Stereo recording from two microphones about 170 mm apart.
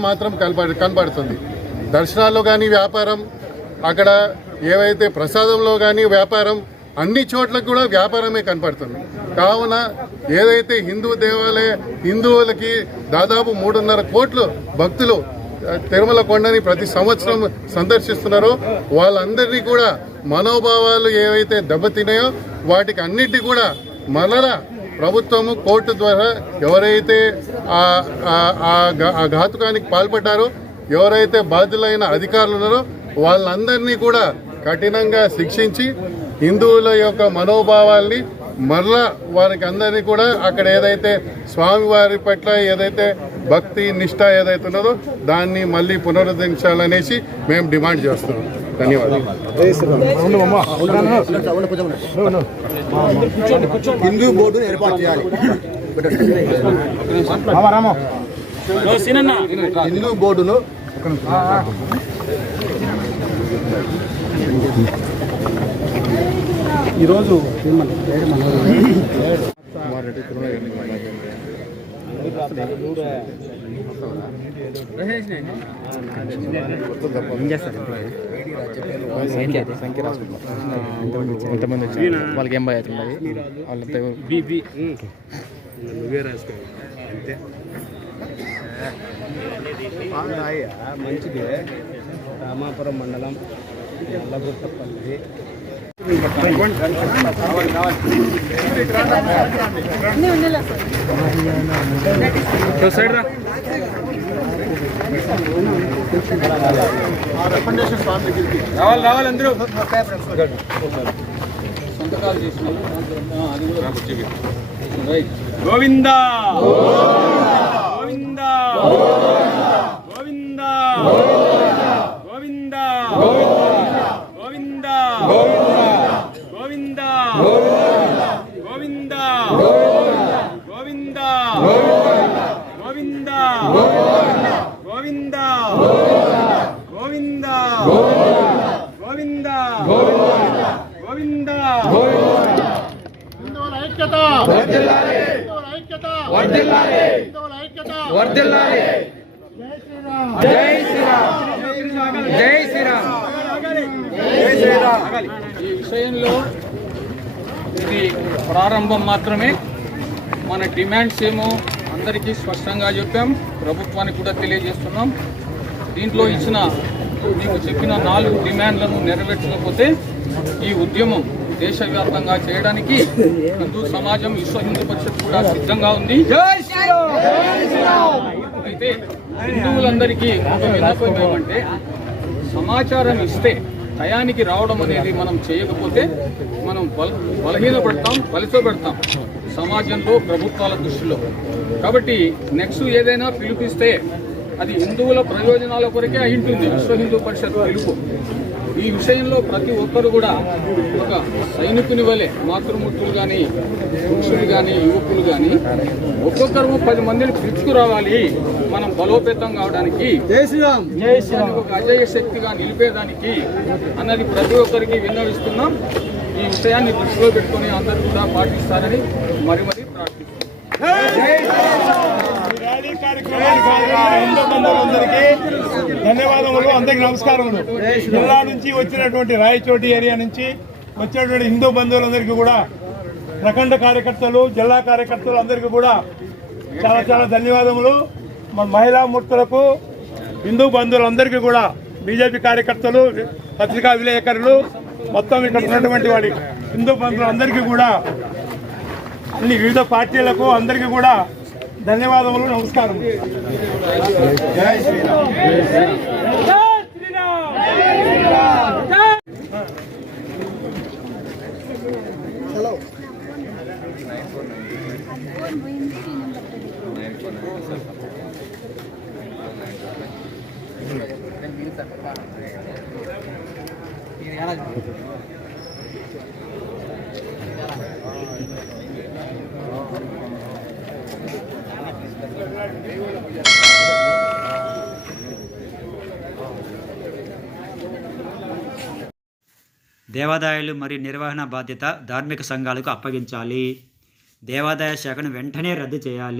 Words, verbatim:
మాత్రం కనపడి కనపడుతుంది. దర్శనాల్లో కానీ వ్యాపారం, అక్కడ ఏవైతే ప్రసాదంలో కానీ వ్యాపారం, అన్ని చోట్లకు కూడా వ్యాపారమే కనపడుతుంది. కావున ఏదైతే హిందూ దేవాలయ హిందువులకి దాదాపు మూడున్నర కోట్లు భక్తులు తిరుమల కొండని ప్రతి సంవత్సరం సందర్శిస్తున్నారో వాళ్ళందరినీ కూడా మనోభావాలు ఏవైతే దెబ్బతిన్నాయో వాటికి అన్నిటి కూడా మరలా ప్రభుత్వము కోర్టు ద్వారా ఎవరైతే ఆ ఘాతుకానికి పాల్పడ్డారో, ఎవరైతే బాధ్యులైన అధికారులు ఉన్నారో వాళ్ళందరినీ కూడా కఠినంగా శిక్షించి హిందువుల యొక్క మనోభావాల్ని మరలా వారికి అందరినీ కూడా అక్కడ ఏదైతే స్వామివారి పట్ల ఏదైతే భక్తి నిష్ఠ ఏదైతే ఉన్నదో దాన్ని మళ్ళీ పునరుద్ధరించాలనేసి మేము డిమాండ్ చేస్తున్నాం. ధన్యవాదాలు. హిందూ బోర్డును ఏర్పాటు చేయాలి. హిందూ బోర్డును ఈరోజు ఎంతమంది వచ్చి వాళ్ళకి ఏం భయం అవుతుంది వాళ్ళంతా మంచిది. రామాపురం మండలం నల్లగుట్టపల్లి రావాలి రావాలి అందరూ సంతకాలు చేసిన గోవిందా గోవిందా గోవిందా గోవిందా గోవిందా గోవిందా గోవిందా గోవిందా గోవిందా గోవిందా గోవిందా గోవిందా గోవిందా హిందువుల ఐక్యత వర్ధిల్లాలి, హిందువుల ఐక్యత వర్ధిల్లాలి, హిందువుల ఐక్యత వర్ధిల్లాలి. జై శ్రీరామ్, జై శ్రీరామ్, జై శ్రీరామ్. ఈ విషయంలో ఇది ప్రారంభం మాత్రమే. మన డిమాండ్స్ ఏమో అందరికీ స్పష్టంగా చెప్పాం, ప్రభుత్వానికి కూడా తెలియజేస్తున్నాం. దీంట్లో ఇచ్చిన మీకు చెప్పిన నాలుగు డిమాండ్లను నెరవేర్చకపోతే ఈ ఉద్యమం దేశవ్యాప్తంగా చేయడానికి హిందూ సమాజం, విశ్వ హిందూ పరిషత్ కూడా సిద్ధంగా ఉంది. అయితే హిందువులందరికీ ఒక విన్నపం ఏమంటే, సమాచారం ఇస్తే టయానికి రావడం అనేది మనం చేయకపోతే మనం బల బలహీనపడతాం బలిసోపెడతాం సమాజంలో, ప్రభుత్వాల దృష్టిలో. కాబట్టి నెక్స్ట్ ఏదైనా పిలుపిస్తే అది హిందువుల ప్రయోజనాల కొరకే అయి ఉంటుంది. విశ్వ హిందూ పరిషత్ పిలుపు ఈ విషయంలో ప్రతి ఒక్కరు కూడా ఒక సైనికుని వలె, మాతృమూర్తులు కానీ, పురుషులు కానీ, యువకులు కానీ ఒక్కొక్కరు పది మందిని పిలుచుకురావాలి. మనం బలోపేతం కావడానికి, ఒక అజయ శక్తిగా నిలిపేదానికి అన్నది ప్రతి ఒక్కరికి విన్నవిస్తున్నాం. ఈ విషయాన్ని దృష్టిలో పెట్టుకుని అందరూ కూడా పాటిస్తారని మరి మరి ప్రార్థిస్తున్నాం. ధన్యవాదములు, అందరికి నమస్కారములు. జిల్లా నుంచి వచ్చినటువంటి రాయచోటి ఏరియా నుంచి వచ్చినటువంటి హిందూ బంధువులందరికీ కూడా, ప్రఖండ కార్యకర్తలు, జిల్లా కార్యకర్తలు అందరికీ కూడా చాలా చాలా ధన్యవాదములు. మన మహిళా మూర్తులకు, హిందూ బంధువులందరికీ కూడా, బీజేపీ కార్యకర్తలు, పత్రికా విలేకరులు, మొత్తం ఇక్కడ ఉన్నటువంటి వాడి హిందూ బంధువులందరికీ కూడా, అన్ని వివిధ పార్టీలకు అందరికీ కూడా ధన్యవాదములు, నమస్కారం. జై శ్రీరామ్. దేవాదాయాలు మరియు నిర్వహణ బాధ్యత ధార్మిక సంఘాలకు అప్పగించాలి. దేవాదాయ శాఖను వెంటనే రద్దు చేయాలి.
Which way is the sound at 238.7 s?
20° left (ahead or behind).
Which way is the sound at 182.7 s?
5° left (ahead or behind).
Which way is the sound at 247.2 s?
5° right (ahead or behind).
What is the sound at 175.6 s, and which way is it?
Speech, 5° left (ahead or behind).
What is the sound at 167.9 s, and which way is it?
Speech, centre (ahead or behind).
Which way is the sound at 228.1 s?
40° left (ahead or behind).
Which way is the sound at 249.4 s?
10° right (ahead or behind).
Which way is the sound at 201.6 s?
30° left (ahead or behind).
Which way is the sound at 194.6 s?
10° left (ahead or behind).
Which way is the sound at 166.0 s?
5° left (ahead or behind).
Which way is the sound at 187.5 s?
5° left (ahead or behind).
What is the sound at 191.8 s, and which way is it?
Speech, 5° left (ahead or behind).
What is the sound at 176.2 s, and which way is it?
Speech, 25° right (ahead or behind).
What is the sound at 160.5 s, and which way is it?
Speech, centre (ahead or behind).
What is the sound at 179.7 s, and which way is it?
Speech, 10° left (ahead or behind).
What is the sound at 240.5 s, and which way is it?
A man's voice, centre (ahead or behind).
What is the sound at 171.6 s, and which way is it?
Speech, 5° left (ahead or behind).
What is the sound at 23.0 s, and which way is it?
Speech, 5° left (ahead or behind).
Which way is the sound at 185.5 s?
5° left (ahead or behind).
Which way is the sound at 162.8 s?
5° left (ahead or behind).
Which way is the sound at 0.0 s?
5° right (ahead or behind).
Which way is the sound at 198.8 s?
15° left (ahead or behind).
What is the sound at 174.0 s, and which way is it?
Speech, 5° left (ahead or behind).